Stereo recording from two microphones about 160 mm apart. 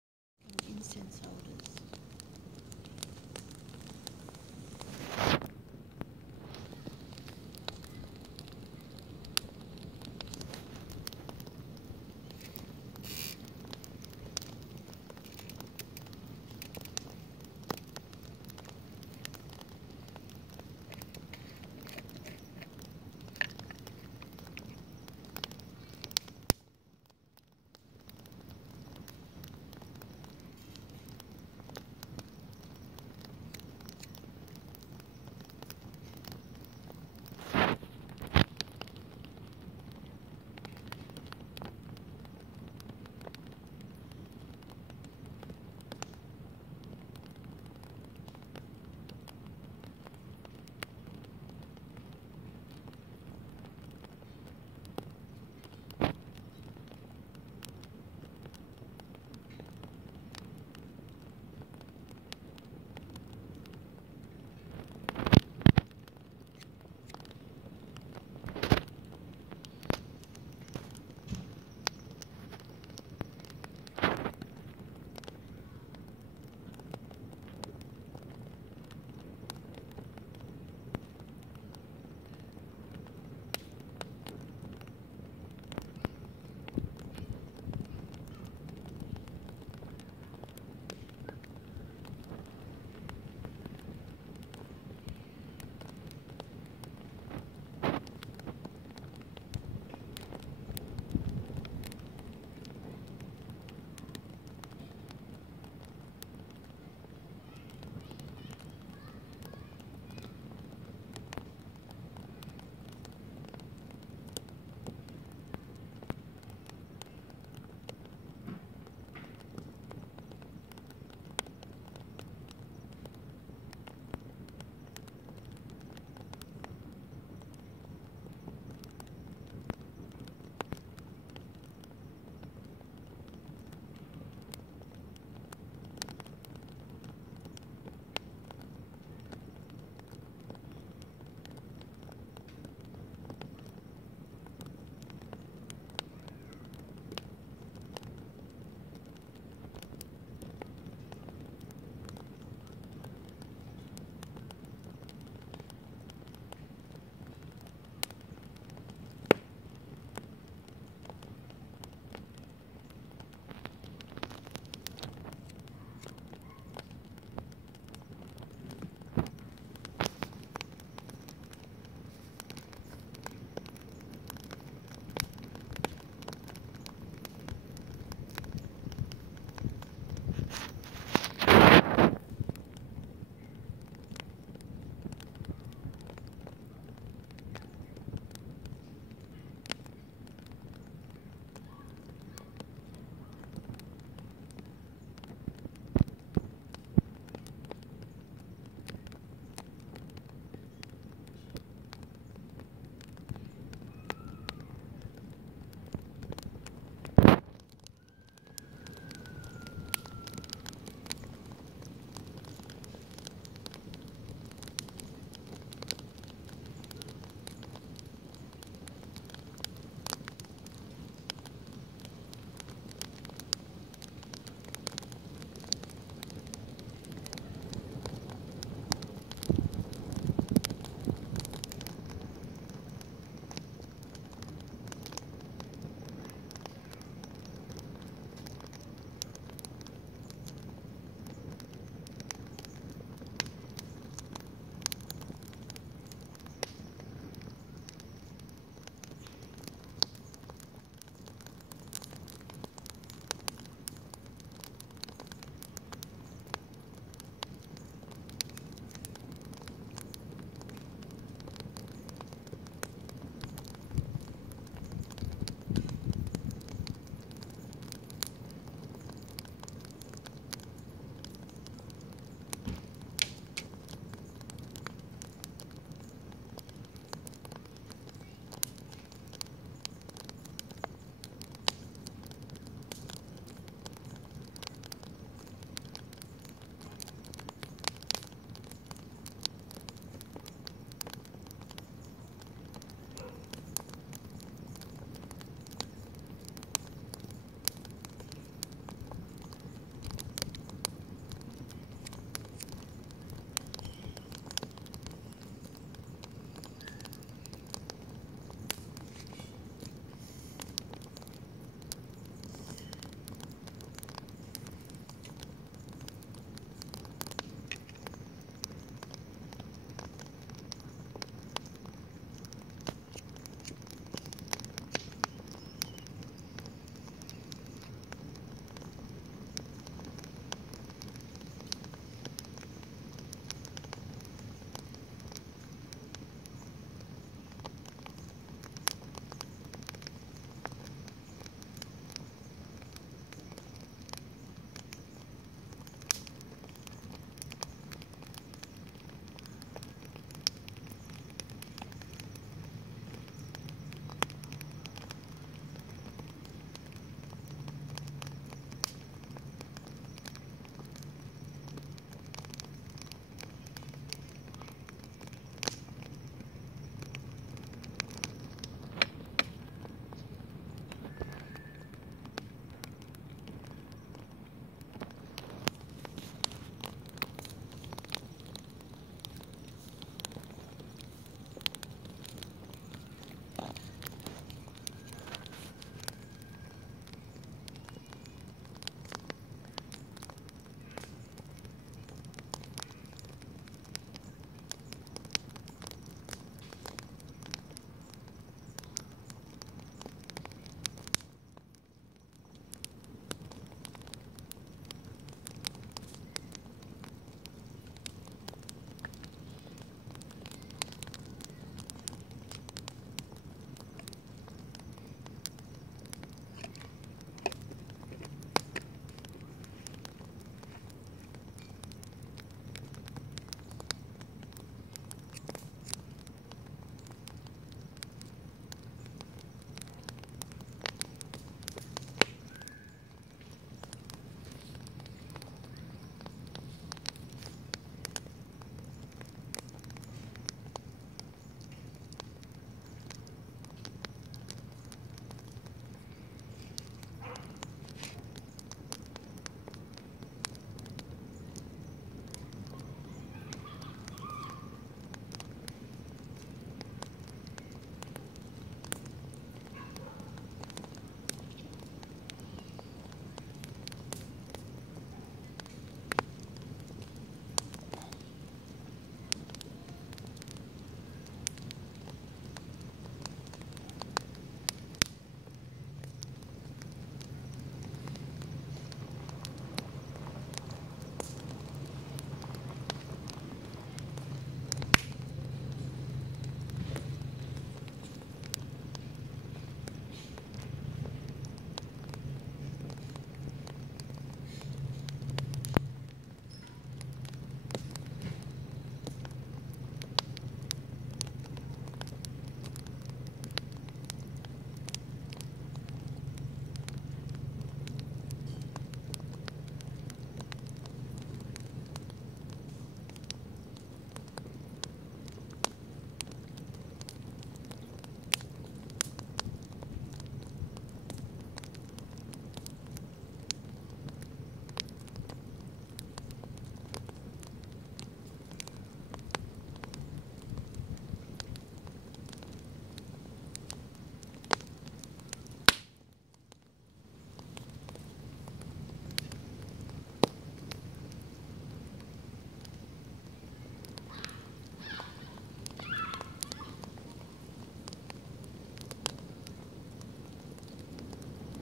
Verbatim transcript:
and incense holders.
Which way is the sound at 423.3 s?
5° right (ahead or behind).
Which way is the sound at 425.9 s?
10° right (ahead or behind).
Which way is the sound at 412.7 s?
5° right (ahead or behind).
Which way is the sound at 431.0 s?
10° right (ahead or behind).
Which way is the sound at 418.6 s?
5° right (ahead or behind).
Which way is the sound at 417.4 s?
65° left (ahead or behind).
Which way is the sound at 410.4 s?
5° right (ahead or behind).